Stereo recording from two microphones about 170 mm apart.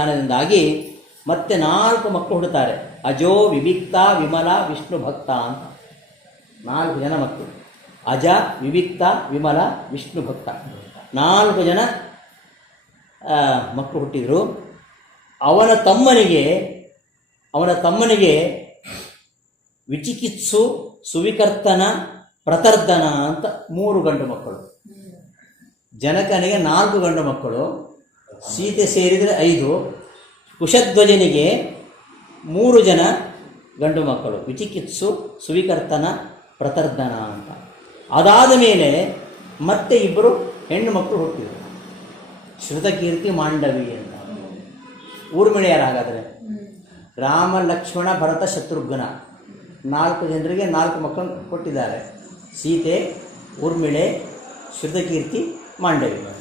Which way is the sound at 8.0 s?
35° left (ahead or behind).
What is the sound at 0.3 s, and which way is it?
A man's voice, 40° left (ahead or behind).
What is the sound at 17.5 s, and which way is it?
A man's voice, 40° left (ahead or behind).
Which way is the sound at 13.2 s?
40° left (ahead or behind).